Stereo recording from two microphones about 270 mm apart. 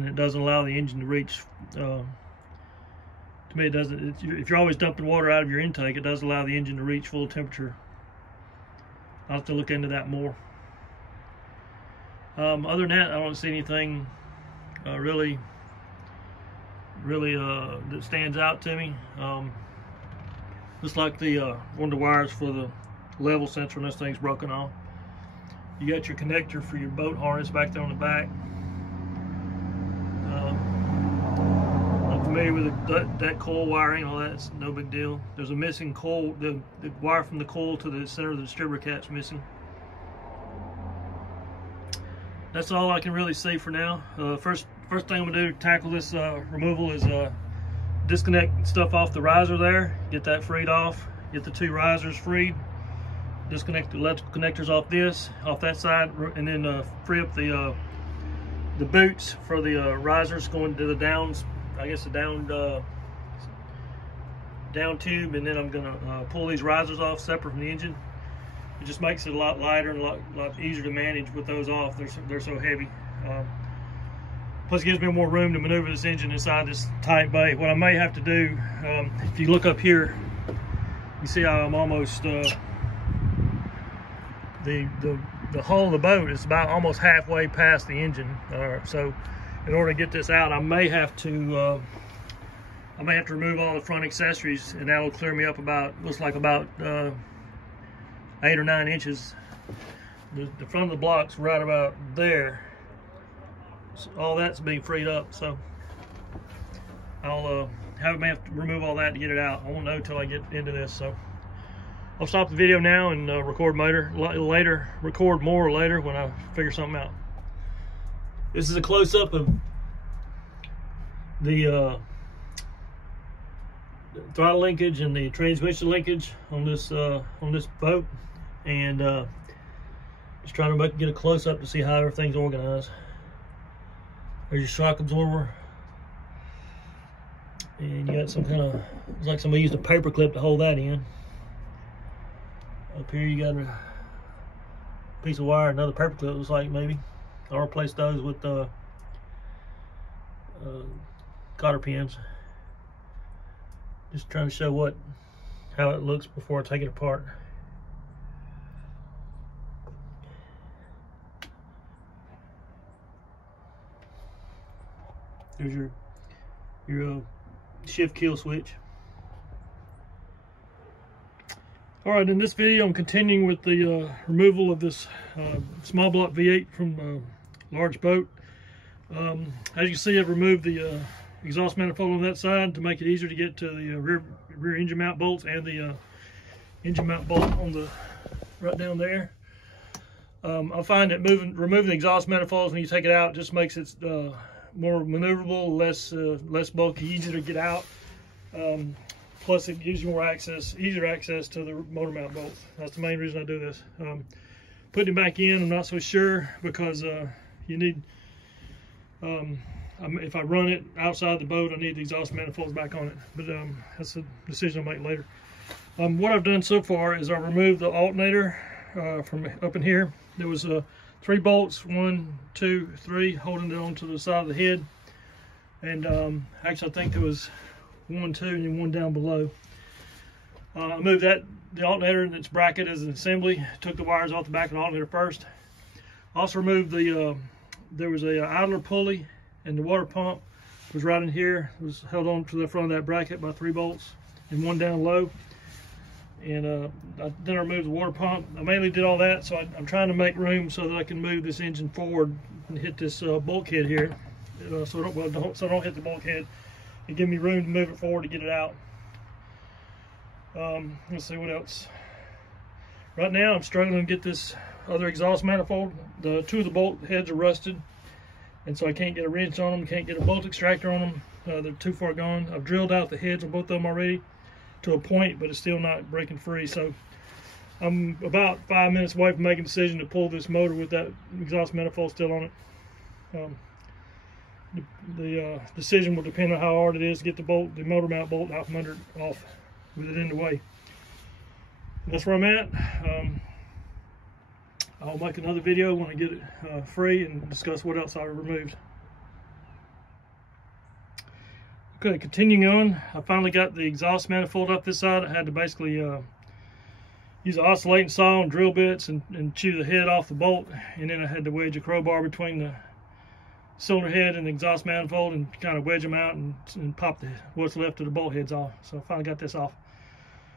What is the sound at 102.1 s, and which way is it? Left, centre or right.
Speech, centre.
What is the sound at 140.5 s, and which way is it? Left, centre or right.
Speech, left.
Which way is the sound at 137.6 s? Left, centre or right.
Centre.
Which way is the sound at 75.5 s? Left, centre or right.
Right.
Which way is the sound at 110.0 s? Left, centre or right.
Centre.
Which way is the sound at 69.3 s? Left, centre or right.
Right.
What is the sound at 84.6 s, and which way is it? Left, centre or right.
Speech, centre.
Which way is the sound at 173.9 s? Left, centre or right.
Centre.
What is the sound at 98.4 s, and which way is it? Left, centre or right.
Speech, centre.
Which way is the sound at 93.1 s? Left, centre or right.
Centre.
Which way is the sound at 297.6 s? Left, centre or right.
Right.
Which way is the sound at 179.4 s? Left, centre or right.
Centre.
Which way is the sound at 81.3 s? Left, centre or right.
Centre.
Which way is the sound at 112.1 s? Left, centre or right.
Centre.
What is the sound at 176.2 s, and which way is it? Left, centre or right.
Speech, centre.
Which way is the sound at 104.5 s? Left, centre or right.
Centre.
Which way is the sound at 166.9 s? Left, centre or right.
Centre.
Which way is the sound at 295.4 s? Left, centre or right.
Centre.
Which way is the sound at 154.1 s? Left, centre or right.
Centre.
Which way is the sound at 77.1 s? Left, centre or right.
Centre.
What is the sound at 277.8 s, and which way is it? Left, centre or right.
Speech, centre.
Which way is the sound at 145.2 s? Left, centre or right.
Centre.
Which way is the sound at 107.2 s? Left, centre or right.
Centre.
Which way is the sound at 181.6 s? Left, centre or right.
Centre.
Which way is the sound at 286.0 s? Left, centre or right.
Centre.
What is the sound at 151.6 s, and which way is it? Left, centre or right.
Speech, centre.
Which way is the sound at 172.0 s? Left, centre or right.
Centre.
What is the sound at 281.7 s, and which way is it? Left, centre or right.
A man's voice, centre.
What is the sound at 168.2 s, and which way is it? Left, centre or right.
Speech, centre.